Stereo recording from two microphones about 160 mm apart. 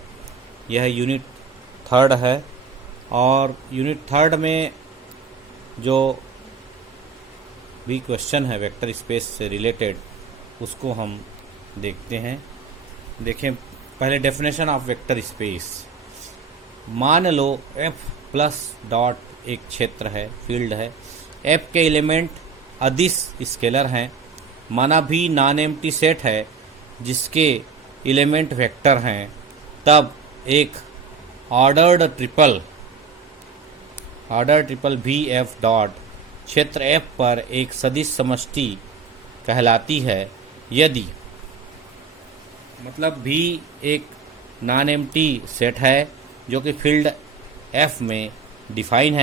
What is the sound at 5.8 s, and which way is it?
Speech, 30° right (ahead or behind).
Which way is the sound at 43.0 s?
65° right (ahead or behind).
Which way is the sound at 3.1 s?
45° right (ahead or behind).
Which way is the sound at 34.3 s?
45° right (ahead or behind).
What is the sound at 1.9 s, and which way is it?
Speech, 30° right (ahead or behind).